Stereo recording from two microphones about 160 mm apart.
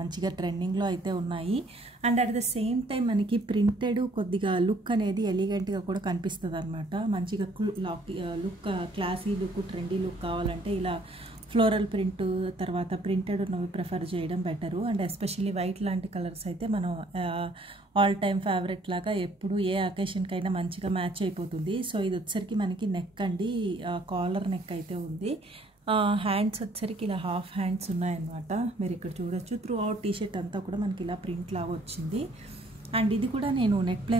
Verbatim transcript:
మంచిగా ట్రెండింగ్లో అయితే ఉన్నాయి. And at the same time మనకి ప్రింటెడ్ కొద్దిగా లుక్ అనేది ఎలిగెంట్గా కూడా కనిపిస్తుంది అనమాట. మంచిగా look classy look trendy look కావాలంటే ఇలా ఫ్లోరల్ ప్రింట్ తర్వాత ప్రింటెడ్ ఉన్నవి ప్రిఫర్ చేయడం బెటరు. అండ్ ఎస్పెషల్లీ వైట్ లాంటి కలర్స్ అయితే మనం ఆల్ టైమ్ ఫేవరెట్ లాగా ఎప్పుడు ఏ అకేషన్కైనా మంచిగా మ్యాచ్ అయిపోతుంది. సో ఇది వచ్చేసరికి మనకి నెక్ అండి, కాలర్ నెక్ అయితే ఉంది. హ్యాండ్స్ వచ్చేసరికి ఇలా హాఫ్ హ్యాండ్స్ ఉన్నాయన్నమాట. మీరు ఇక్కడ చూడొచ్చు త్రూ అవుట్ టీషర్ట్ అంతా కూడా మనకి ఇలా ప్రింట్ లాగా వచ్చింది. అండ్ ఇది కూడా నేను నెక్ ప్లే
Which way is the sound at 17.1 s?
35° right (ahead or behind).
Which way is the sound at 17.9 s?
35° right (ahead or behind).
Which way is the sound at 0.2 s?
25° right (ahead or behind).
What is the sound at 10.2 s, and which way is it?
A woman's voice, 35° right (ahead or behind).